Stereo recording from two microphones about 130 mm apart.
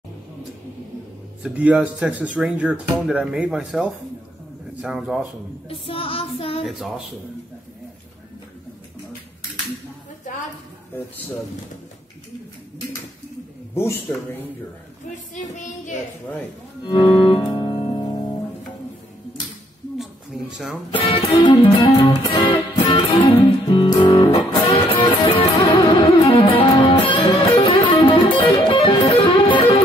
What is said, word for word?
It's a Diaz Texas Ranger clone that I made myself. It sounds awesome. It's so awesome. It's awesome. What's that? It's um, Booster Ranger. Booster Ranger. That's right. It's a clean sound.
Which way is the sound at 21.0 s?
45° left (ahead or behind).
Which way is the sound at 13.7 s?
20° left (ahead or behind).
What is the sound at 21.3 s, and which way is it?
Music, 35° left (ahead or behind).